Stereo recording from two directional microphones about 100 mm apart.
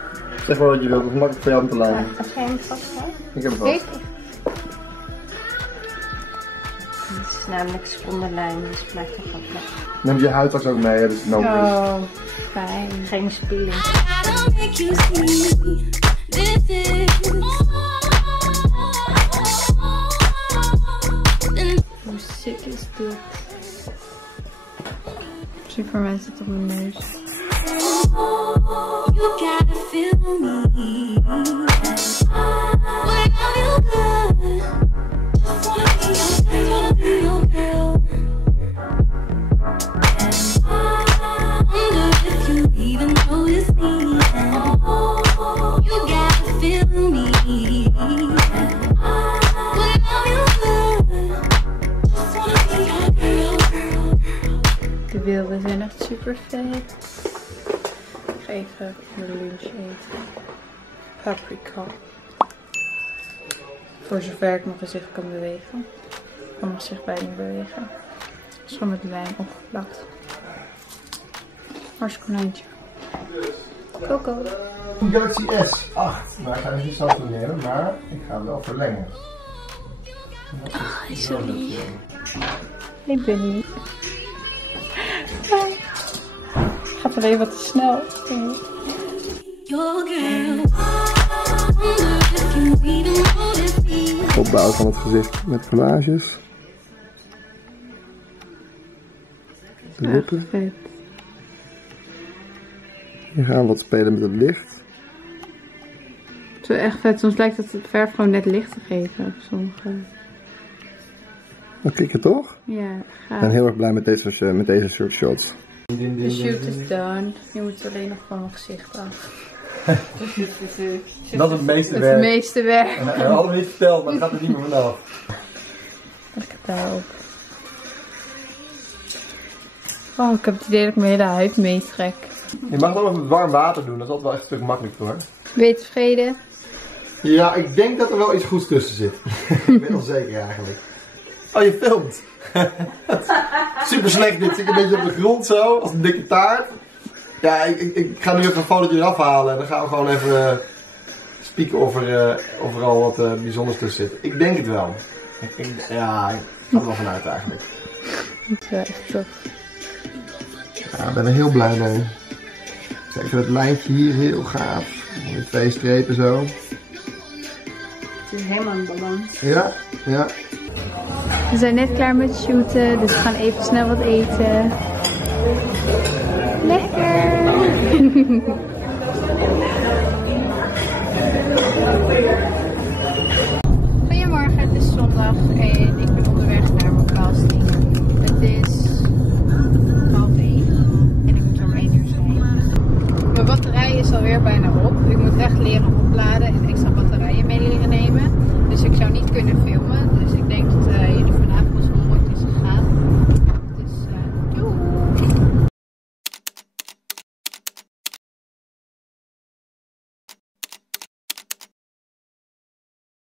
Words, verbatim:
Zeg maar wat je wilt, het is makkelijk voor jou om te laden. Als jij hem vast hebt? Ik heb hem vast. Het is namelijk sponderlijm, dus het blijft toch wel plek. Neem je huidtas ook mee, dus het nodig is. Oh, fijn. Geen spieling. Hoe sick is dit? Superman zit op mijn neus. You gotta feel me. When I feel good, just wanna be your, wanna be your girl. And I wonder if you even notice me. You gotta feel me. When I feel good, just wanna be your girl, girl, girl. De beelden zijn echt super vet. Even mijn lunch eten. Paprika. Voor zover ik mijn gezicht kan bewegen. Ik kan mijn gezicht bijna niet bewegen. Het is gewoon met lijm opgeplakt. Mars konijntje. Coco. Een Galaxy S acht. Maar ik ga het niet zelf nemen, maar ik ga hem wel verlengen. Ah, is zo lief. Hey Benny. Hi. Gaat alleen wat te snel. Okay. Opbouw van het gezicht met plages. De lippen. Hier gaan we wat spelen met het licht. Het is echt vet. Soms lijkt het verf gewoon net licht te geven op sommige. Dan kijk je toch? Ja, gaaf. Ik ben heel erg blij met deze, met deze soort shots. De shoot is done. Nu moet alleen nog van mijn gezicht af. Dat is het meeste werk. Het meeste werk. En, en we hadden niet verteld, maar het gaat er niet meer vanaf. Leg het daarop. Oh, ik heb het idee dat ik mijn hele huid meetrek. Je mag het ook met warm water doen, dat is altijd wel echt een stuk makkelijker hoor. Ben je tevreden? Ja, ik denk dat er wel iets goeds tussen zit. Ik ben al zeker eigenlijk. Oh, je filmt. Super slecht dit. Zit een beetje op de grond zo, als een dikke taart. Ja, ik, ik, ik ga nu even een fotootje eraf halen en dan gaan we gewoon even uh, spieken of er uh, overal wat uh, bijzonders tussen zit. Ik denk het wel. Ik, ik, ja, ik ga er wel vanuit eigenlijk. Dat is wel echt tof. Ja, ik ben er heel blij mee. Kijk, het lijntje hier heel gaaf. Met twee strepen zo. Het is helemaal in balans. Ja, ja. We zijn net klaar met shooten, dus we gaan even snel wat eten. Lekker! Goedemorgen, het is zondag en ik ben onderweg naar mijn casting. Het is half één en ik moet er om één uur zijn. Mijn batterij is alweer bijna op. Ik moet echt leren opladen en extra batterijen mee leren nemen. Dus ik zou niet kunnen filmen. Dus ik denk dat uh, jullie vanavond pas wel nooit is gegaan. Dus uh, doei!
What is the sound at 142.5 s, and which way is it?
Speech, 5° left (ahead or behind).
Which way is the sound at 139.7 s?
10° left (ahead or behind).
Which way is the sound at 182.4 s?
25° left (ahead or behind).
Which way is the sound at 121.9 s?
30° right (ahead or behind).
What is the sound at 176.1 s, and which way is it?
Music, 25° left (ahead or behind).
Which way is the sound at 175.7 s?
20° left (ahead or behind).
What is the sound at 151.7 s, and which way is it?
Speech, 20° left (ahead or behind).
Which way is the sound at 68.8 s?
20° right (ahead or behind).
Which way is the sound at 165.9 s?
15° right (ahead or behind).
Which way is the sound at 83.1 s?
10° right (ahead or behind).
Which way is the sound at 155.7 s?
20° left (ahead or behind).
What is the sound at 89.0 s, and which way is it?
Music, 15° left (ahead or behind).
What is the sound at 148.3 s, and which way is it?
Speech, 20° right (ahead or behind).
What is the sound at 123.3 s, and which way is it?
A man's voice, 25° right (ahead or behind).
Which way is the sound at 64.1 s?
Centre (ahead or behind).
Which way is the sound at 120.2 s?
15° right (ahead or behind).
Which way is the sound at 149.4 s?
20° left (ahead or behind).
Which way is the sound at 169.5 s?
15° right (ahead or behind).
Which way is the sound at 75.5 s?
20° right (ahead or behind).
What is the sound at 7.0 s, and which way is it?
Music, 30° left (ahead or behind).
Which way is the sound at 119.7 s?
30° right (ahead or behind).